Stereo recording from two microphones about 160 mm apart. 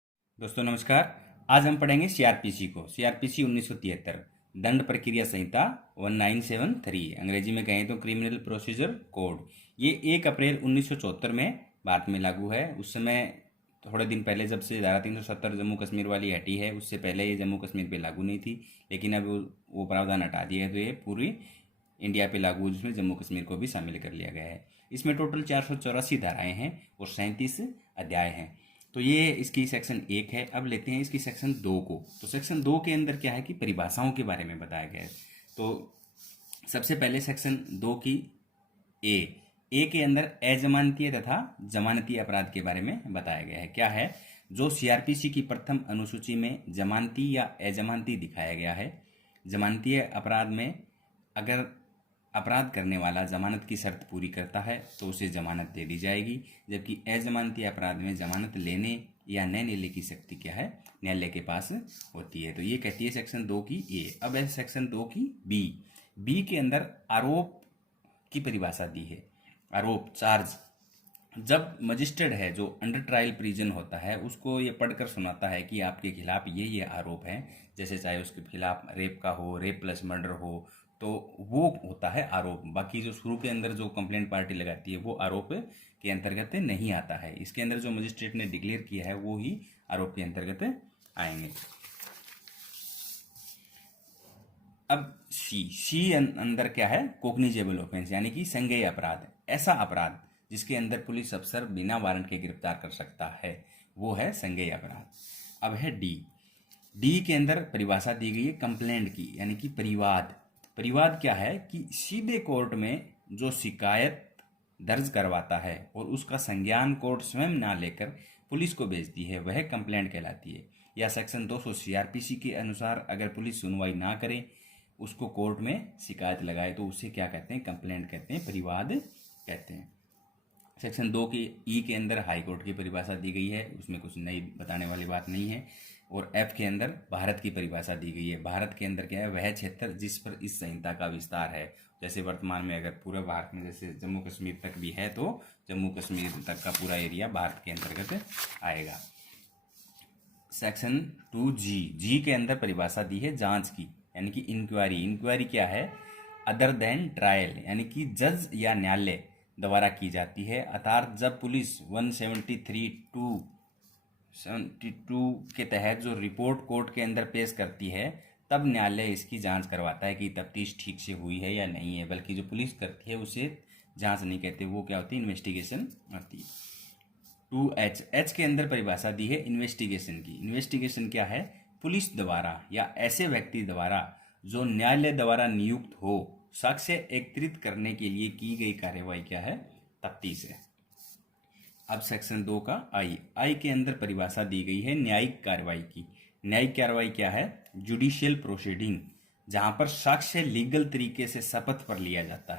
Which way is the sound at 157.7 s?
45° left (ahead or behind).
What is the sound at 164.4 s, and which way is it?
Speech, 65° left (ahead or behind).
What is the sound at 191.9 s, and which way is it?
Speech, 55° left (ahead or behind).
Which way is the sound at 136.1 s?
60° left (ahead or behind).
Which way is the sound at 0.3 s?
45° left (ahead or behind).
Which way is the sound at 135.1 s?
55° left (ahead or behind).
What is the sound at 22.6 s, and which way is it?
Speech, 45° left (ahead or behind).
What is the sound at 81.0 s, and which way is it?
Speech, 50° left (ahead or behind).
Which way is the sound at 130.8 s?
55° left (ahead or behind).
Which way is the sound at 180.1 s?
50° left (ahead or behind).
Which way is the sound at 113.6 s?
50° left (ahead or behind).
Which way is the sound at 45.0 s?
55° left (ahead or behind).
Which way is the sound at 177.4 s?
55° left (ahead or behind).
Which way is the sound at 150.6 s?
55° left (ahead or behind).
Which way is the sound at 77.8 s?
40° left (ahead or behind).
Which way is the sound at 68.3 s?
45° left (ahead or behind).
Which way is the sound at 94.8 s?
50° left (ahead or behind).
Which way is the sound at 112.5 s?
50° left (ahead or behind).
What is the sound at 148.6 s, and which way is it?
Speech, 50° left (ahead or behind).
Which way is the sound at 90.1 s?
45° left (ahead or behind).